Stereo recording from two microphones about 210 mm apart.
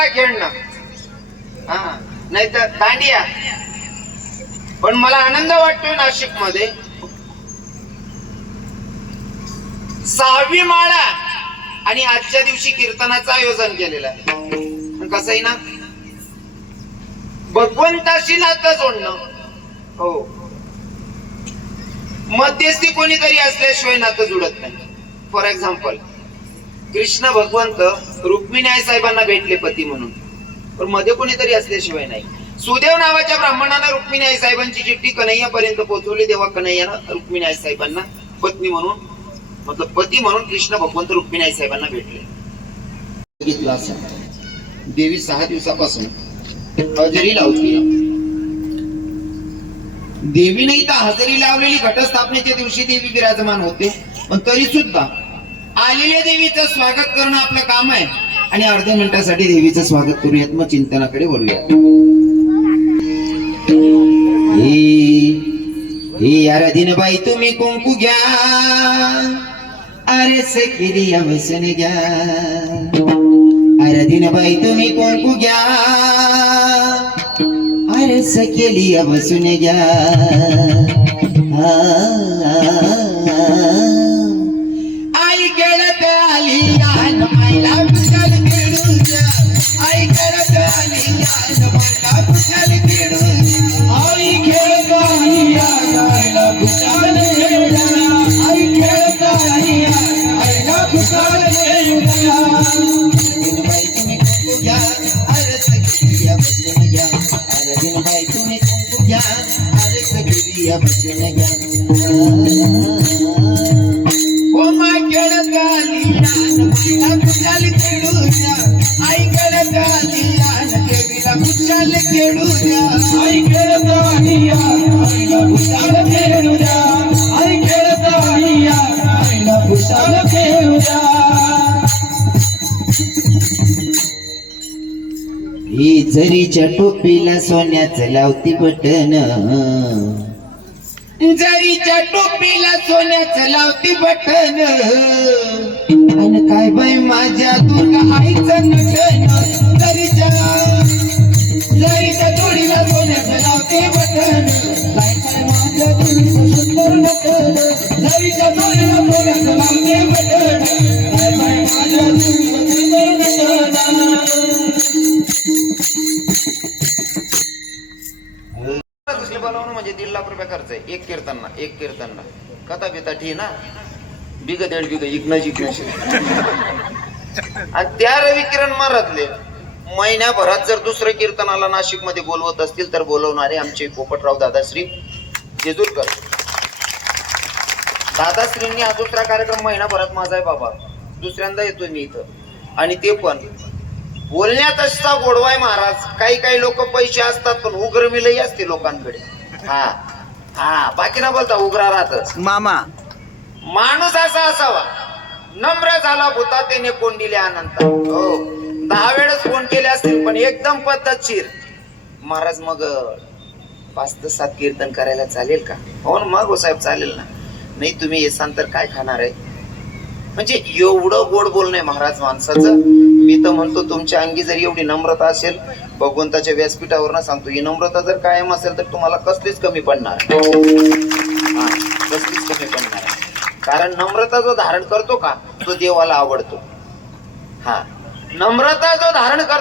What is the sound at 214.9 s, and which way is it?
A man's voice, 25° left (ahead or behind).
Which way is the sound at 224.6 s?
30° left (ahead or behind).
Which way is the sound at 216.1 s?
5° left (ahead or behind).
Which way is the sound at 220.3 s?
5° left (ahead or behind).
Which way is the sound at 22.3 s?
5° right (ahead or behind).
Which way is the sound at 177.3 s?
10° right (ahead or behind).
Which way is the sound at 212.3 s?
25° left (ahead or behind).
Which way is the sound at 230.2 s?
5° left (ahead or behind).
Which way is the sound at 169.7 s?
5° left (ahead or behind).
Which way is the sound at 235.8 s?
5° left (ahead or behind).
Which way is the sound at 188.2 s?
Centre (ahead or behind).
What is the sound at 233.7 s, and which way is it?
Speech, 30° left (ahead or behind).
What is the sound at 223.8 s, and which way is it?
A man's voice, 5° left (ahead or behind).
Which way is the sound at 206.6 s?
5° left (ahead or behind).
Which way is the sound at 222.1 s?
25° left (ahead or behind).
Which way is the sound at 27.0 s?
5° right (ahead or behind).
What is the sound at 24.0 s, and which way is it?
A woman's voice, 5° right (ahead or behind).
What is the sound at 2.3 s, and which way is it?
A man's voice, 5° right (ahead or behind).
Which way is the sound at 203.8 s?
5° left (ahead or behind).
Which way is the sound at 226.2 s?
5° left (ahead or behind).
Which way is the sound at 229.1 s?
30° left (ahead or behind).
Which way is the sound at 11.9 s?
Centre (ahead or behind).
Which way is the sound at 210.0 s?
25° left (ahead or behind).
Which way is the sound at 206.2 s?
25° left (ahead or behind).